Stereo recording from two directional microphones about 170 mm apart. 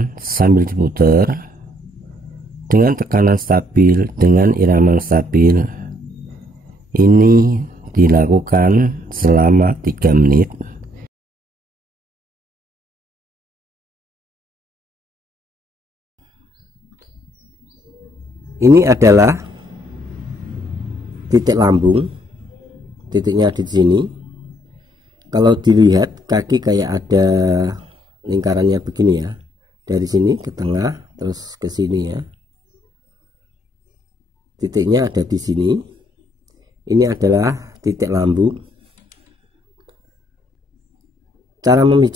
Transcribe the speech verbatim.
sambil diputar dengan tekanan stabil, dengan irama stabil. Ini dilakukan selama tiga menit. Ini adalah titik lambung, titiknya di sini. Kalau dilihat kaki kayak ada lingkarannya begini ya, dari sini ke tengah terus ke sini ya. Titiknya ada di sini. Ini adalah titik lambung. Cara memijat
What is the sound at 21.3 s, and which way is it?
Speech, 20° right (ahead or behind).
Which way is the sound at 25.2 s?
25° right (ahead or behind).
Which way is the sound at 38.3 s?
30° right (ahead or behind).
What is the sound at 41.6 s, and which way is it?
Speech, 25° right (ahead or behind).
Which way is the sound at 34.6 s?
25° right (ahead or behind).